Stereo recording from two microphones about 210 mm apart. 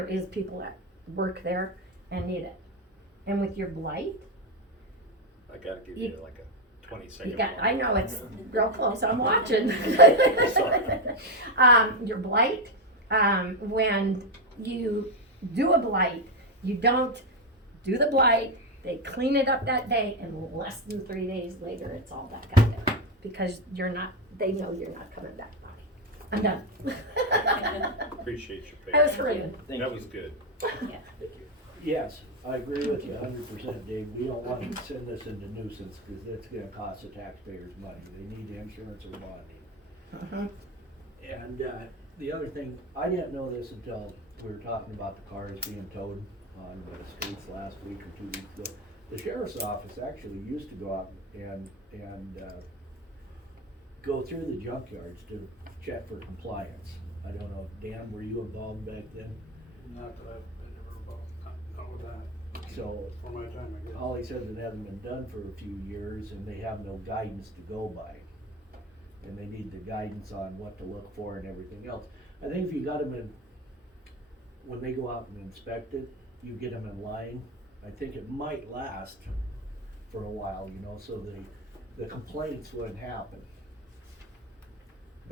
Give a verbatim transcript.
is people that work there and need it. And with your blight, I gotta give you, you like a twenty second. You got, I know it's real close. I'm watching. um, your blight, um, when you do a blight, you don't do the blight. They clean it up that day, and less than three days later, it's all back out there because you're not. They know you're not coming back by. I'm done. Appreciate your patience. I was hurrying. That was good. Yeah. Thank you. Yes, I agree with you one hundred percent, Dave. We don't want to send this into nuisance because that's going to cost the taxpayers money. They need insurance or bonding. Uh-huh. And uh, the other thing, I didn't know this until we were talking about the cars being towed on the streets last week or two weeks ago. The sheriff's office actually used to go out and and uh, go through the junkyards to check for compliance. I don't know, Dan, were you involved back then? Not that I've been ever involved, not, not with that. So, for my time, I guess. Holly says it hasn't been done for a few years and they have no guidance to go by. And they need the guidance on what to look for and everything else. I think if you got them in, when they go out and inspect it, you get them in line, I think it might last for a while, you know, so the, the complaints wouldn't happen.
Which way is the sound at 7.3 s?
55° right (ahead or behind).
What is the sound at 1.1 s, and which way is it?
Speech, 55° right (ahead or behind).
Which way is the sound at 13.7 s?
55° right (ahead or behind).